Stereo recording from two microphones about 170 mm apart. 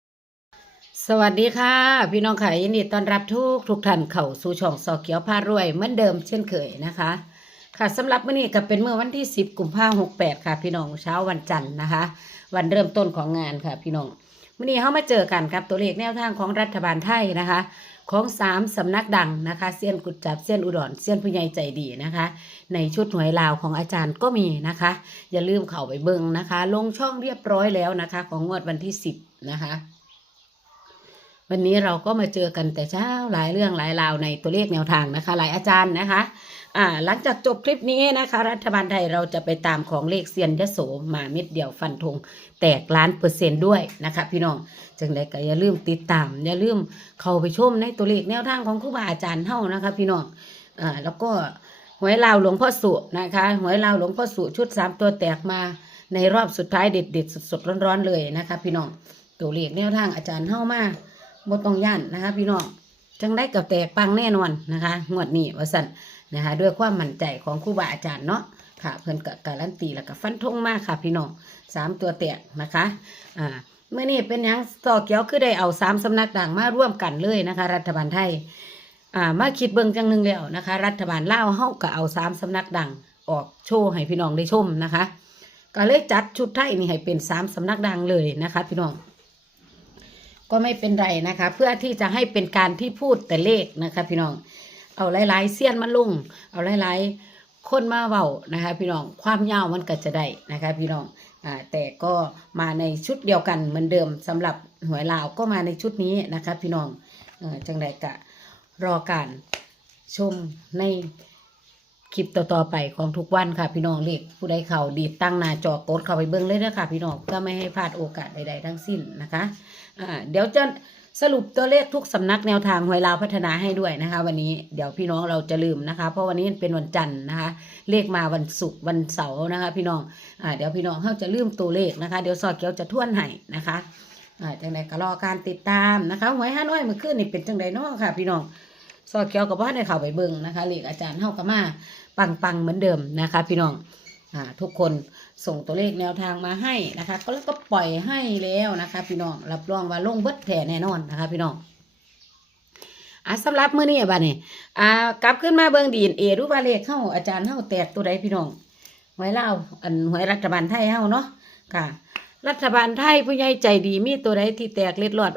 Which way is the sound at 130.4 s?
20° right (ahead or behind).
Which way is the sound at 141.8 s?
20° right (ahead or behind).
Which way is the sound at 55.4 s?
20° right (ahead or behind).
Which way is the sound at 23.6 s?
15° right (ahead or behind).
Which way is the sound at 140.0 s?
25° right (ahead or behind).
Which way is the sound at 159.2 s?
10° left (ahead or behind).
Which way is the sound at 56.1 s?
10° right (ahead or behind).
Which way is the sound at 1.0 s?
10° right (ahead or behind).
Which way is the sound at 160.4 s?
10° right (ahead or behind).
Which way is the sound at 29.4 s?
20° right (ahead or behind).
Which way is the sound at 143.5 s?
30° right (ahead or behind).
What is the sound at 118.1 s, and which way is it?
Speech, 15° right (ahead or behind).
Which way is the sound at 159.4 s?
25° left (ahead or behind).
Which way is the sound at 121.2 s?
30° right (ahead or behind).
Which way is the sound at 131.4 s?
15° right (ahead or behind).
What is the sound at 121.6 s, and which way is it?
Speech, 15° right (ahead or behind).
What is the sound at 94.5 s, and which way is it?
Speech, 20° right (ahead or behind).